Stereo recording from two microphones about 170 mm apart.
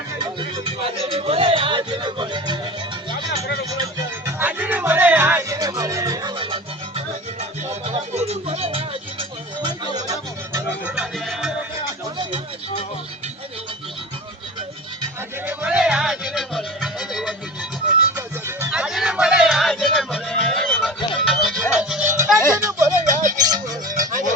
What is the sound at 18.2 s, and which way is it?
Music, 15° right (ahead or behind).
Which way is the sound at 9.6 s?
25° right (ahead or behind).